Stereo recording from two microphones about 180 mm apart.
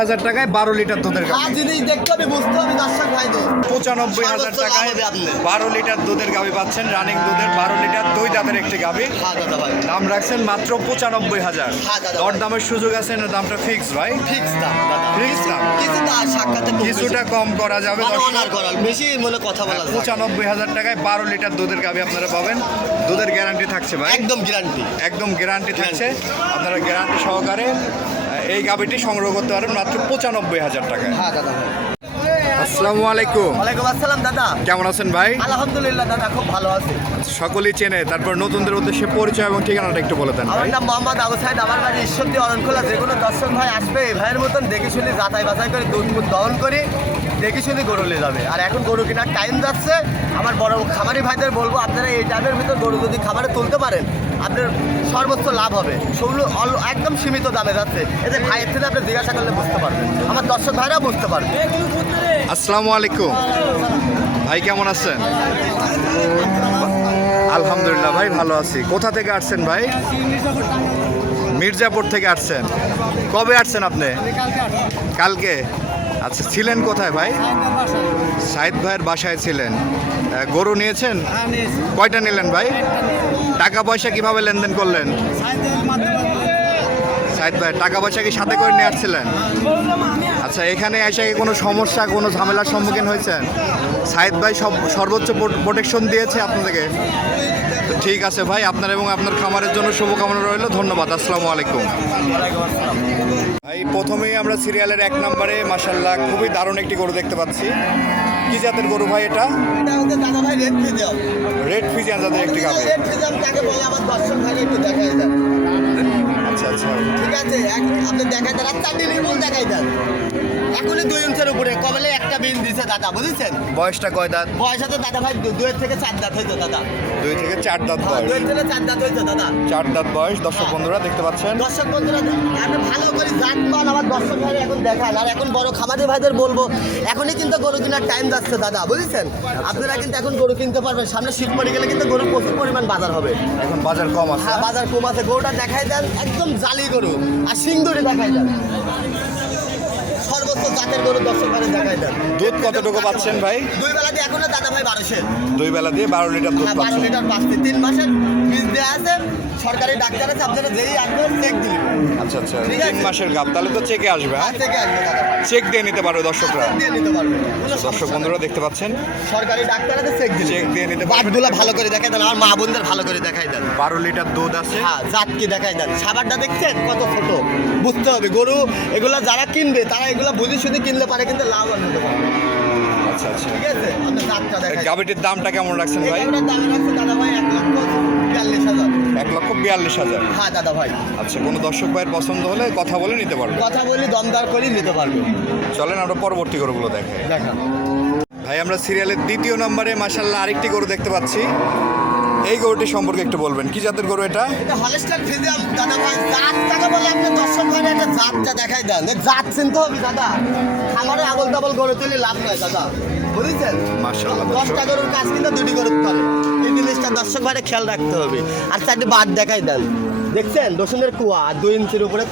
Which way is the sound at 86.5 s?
40° right (ahead or behind).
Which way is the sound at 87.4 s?
5° left (ahead or behind).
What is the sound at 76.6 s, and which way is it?
A man's voice, 10° left (ahead or behind).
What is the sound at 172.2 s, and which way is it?
A man's voice, 40° left (ahead or behind).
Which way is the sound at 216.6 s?
25° right (ahead or behind).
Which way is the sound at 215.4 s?
20° right (ahead or behind).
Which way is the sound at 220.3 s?
45° right (ahead or behind).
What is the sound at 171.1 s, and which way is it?
A man's voice, 55° left (ahead or behind).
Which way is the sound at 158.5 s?
65° left (ahead or behind).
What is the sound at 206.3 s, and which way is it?
Speech, 90° left.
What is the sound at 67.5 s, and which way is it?
Speech, 10° left (ahead or behind).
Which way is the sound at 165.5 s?
Centre (ahead or behind).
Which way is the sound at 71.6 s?
10° left (ahead or behind).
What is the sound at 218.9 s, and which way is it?
Speech, 20° right (ahead or behind).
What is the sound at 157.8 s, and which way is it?
A man's voice, 60° left (ahead or behind).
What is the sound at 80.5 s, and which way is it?
A man's voice, 10° left (ahead or behind).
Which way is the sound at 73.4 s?
10° left (ahead or behind).